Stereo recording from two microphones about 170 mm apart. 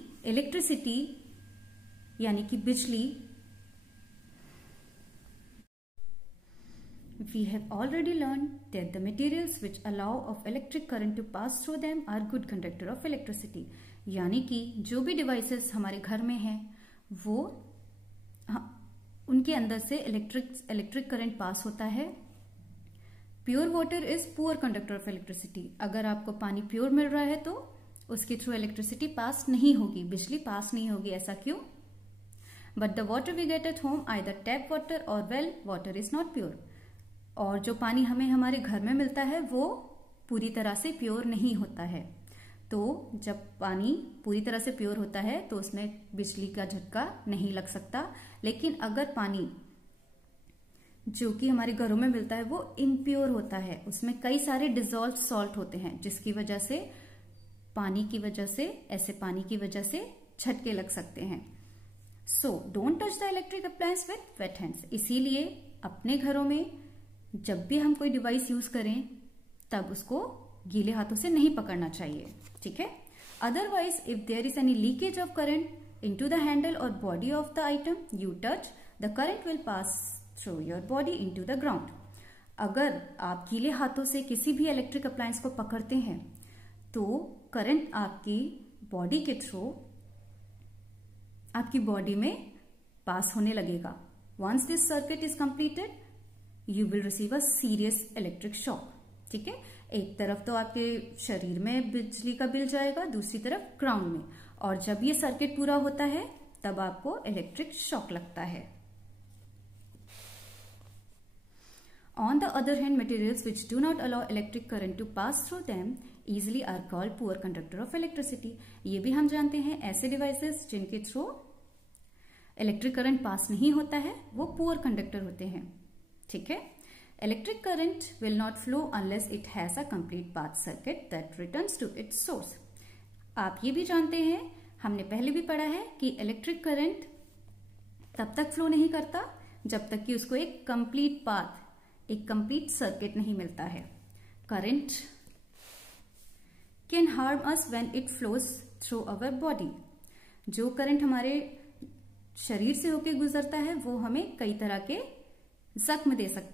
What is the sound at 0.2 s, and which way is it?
A woman's voice, 10° left (ahead or behind).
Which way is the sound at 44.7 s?
10° left (ahead or behind).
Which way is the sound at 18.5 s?
10° left (ahead or behind).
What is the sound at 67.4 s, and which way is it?
A woman's voice, 10° left (ahead or behind).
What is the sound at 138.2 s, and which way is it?
A woman's voice, 10° left (ahead or behind).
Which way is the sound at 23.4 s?
10° left (ahead or behind).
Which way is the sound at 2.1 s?
10° left (ahead or behind).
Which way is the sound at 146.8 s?
10° left (ahead or behind).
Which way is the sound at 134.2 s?
10° left (ahead or behind).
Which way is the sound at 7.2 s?
10° left (ahead or behind).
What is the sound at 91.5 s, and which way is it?
A woman's voice, 10° left (ahead or behind).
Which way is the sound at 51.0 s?
15° left (ahead or behind).